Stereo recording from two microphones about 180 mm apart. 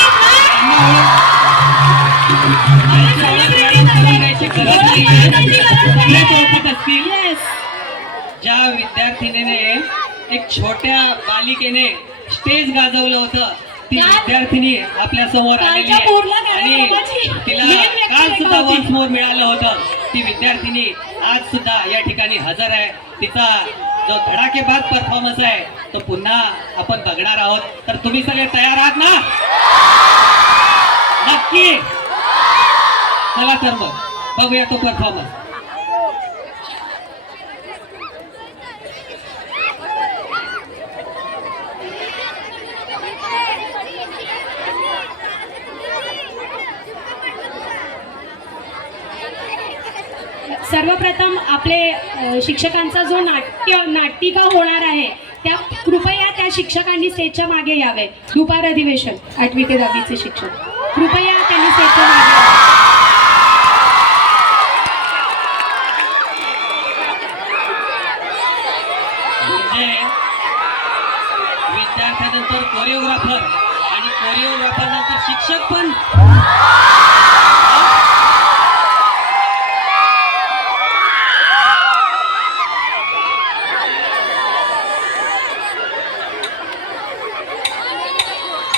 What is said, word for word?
ज्या विद्यार्थिनीने एक छोट्या बालिकेने स्टेज गाजवलं होतं ती विद्यार्थिनी आपल्या समोर आलेली आहे आणि तिला काल सुद्धा वन्स मोर मिळालं होतं. ती विद्यार्थिनी आज सुद्धा या ठिकाणी हजर आहे. तिचा जो धडाकेबाज परफॉर्मन्स आहे तो पुन्हा आपण बघणार आहोत. तर तुम्ही सगळे तयार आहात ना? नक्की. चला तर मग बघूया तो परफॉर्मन्स. सर्वप्रथम आपले शिक्षकांचा जो नाट्य नाटिका होणार आहे त्या कृपया त्या शिक्षकांनी स्टेजच्या मागे यावे. दुपार अधिवेशन आठवी ते दहावीचे शिक्षक कृपया त्यांनी स्टेजच्या मागे यावे. विद्यार्थ्यानंतर कोरिओग्राफर आणि कोरिओग्राफर नंतर शिक्षक पण.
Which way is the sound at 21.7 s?
45° left (ahead or behind).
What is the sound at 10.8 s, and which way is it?
Speech, 40° right (ahead or behind).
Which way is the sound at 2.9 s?
40° right (ahead or behind).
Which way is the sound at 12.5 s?
40° right (ahead or behind).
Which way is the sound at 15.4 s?
40° right (ahead or behind).